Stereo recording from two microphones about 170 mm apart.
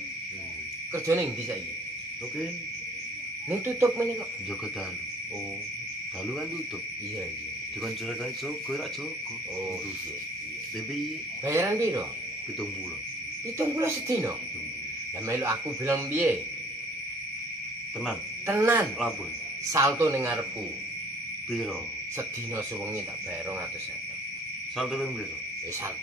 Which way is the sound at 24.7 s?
Centre (ahead or behind).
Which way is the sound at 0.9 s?
15° right (ahead or behind).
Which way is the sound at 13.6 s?
15° right (ahead or behind).